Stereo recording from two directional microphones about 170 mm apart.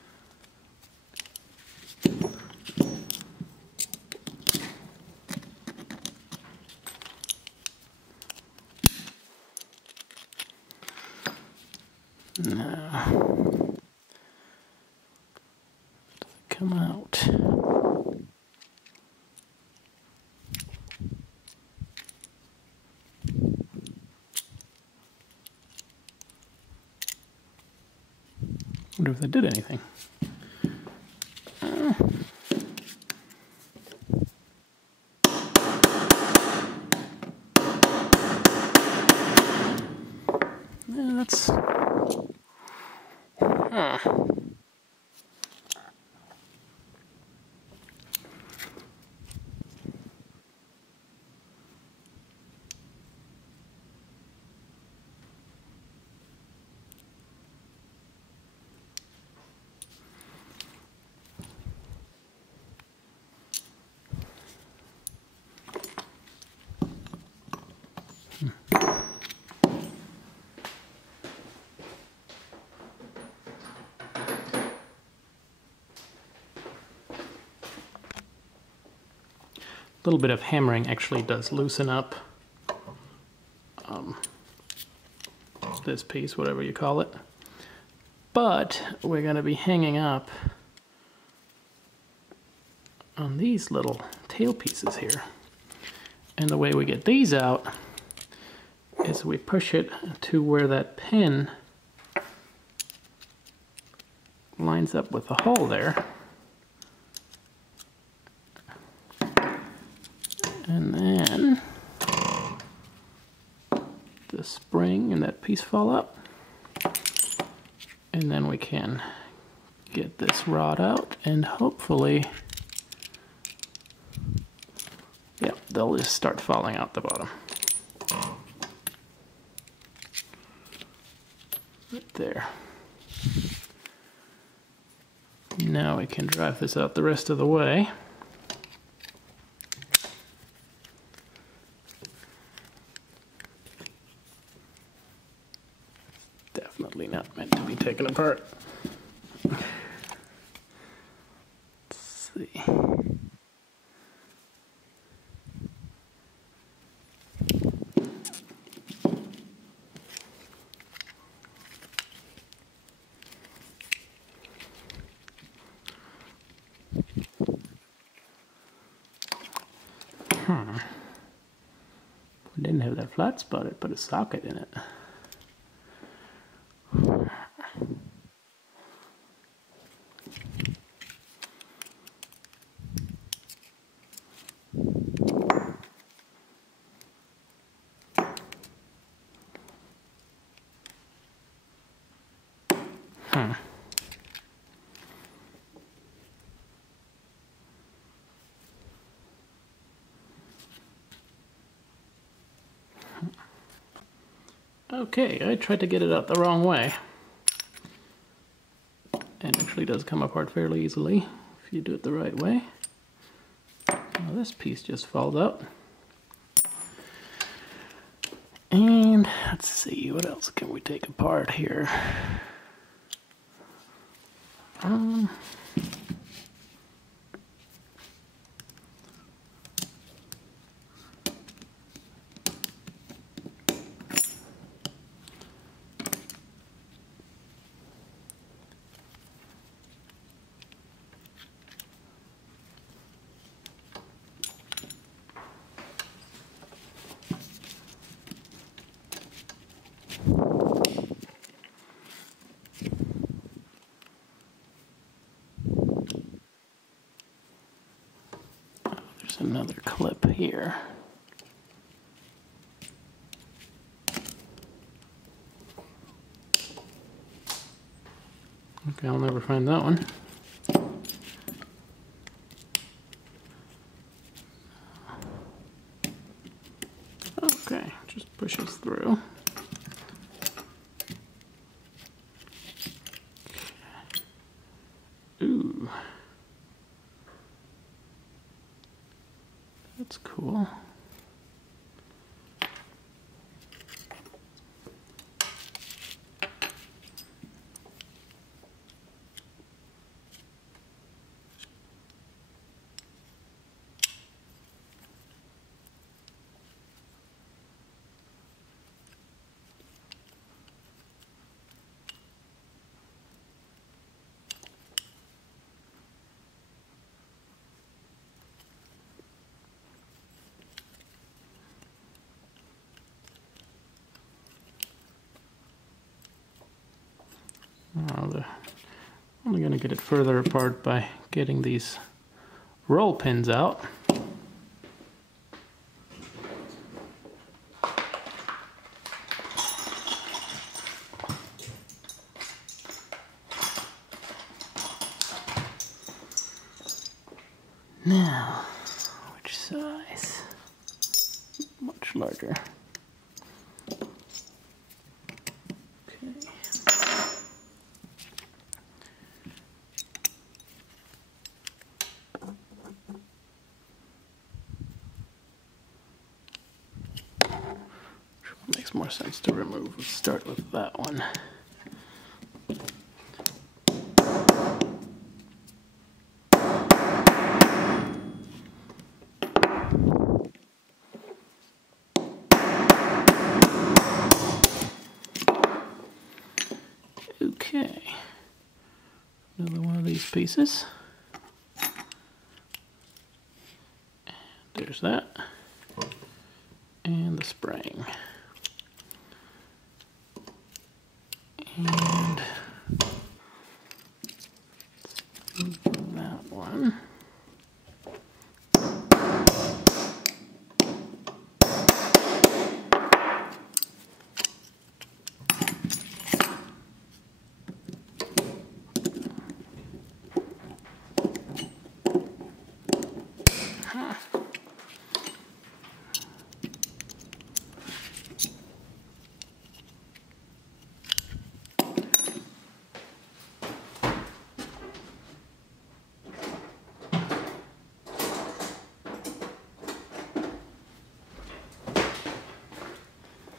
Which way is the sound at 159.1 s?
5° right (ahead or behind).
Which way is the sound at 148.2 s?
15° left (ahead or behind).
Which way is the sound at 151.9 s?
5° left (ahead or behind).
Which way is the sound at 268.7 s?
Centre (ahead or behind).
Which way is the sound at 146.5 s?
10° left (ahead or behind).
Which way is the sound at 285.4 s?
5° left (ahead or behind).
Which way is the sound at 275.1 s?
5° left (ahead or behind).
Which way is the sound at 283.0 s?
5° right (ahead or behind).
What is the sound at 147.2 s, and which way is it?
Speech, 5° left (ahead or behind).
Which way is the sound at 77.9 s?
45° right (ahead or behind).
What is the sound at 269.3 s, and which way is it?
Speech, 5° left (ahead or behind).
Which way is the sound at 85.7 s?
Centre (ahead or behind).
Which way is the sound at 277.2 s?
10° left (ahead or behind).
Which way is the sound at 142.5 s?
10° right (ahead or behind).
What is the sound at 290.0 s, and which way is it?
Speech, centre (ahead or behind).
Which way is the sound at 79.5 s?
5° left (ahead or behind).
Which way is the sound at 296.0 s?
5° left (ahead or behind).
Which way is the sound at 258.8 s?
10° left (ahead or behind).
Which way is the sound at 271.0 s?
10° left (ahead or behind).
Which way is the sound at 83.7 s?
5° left (ahead or behind).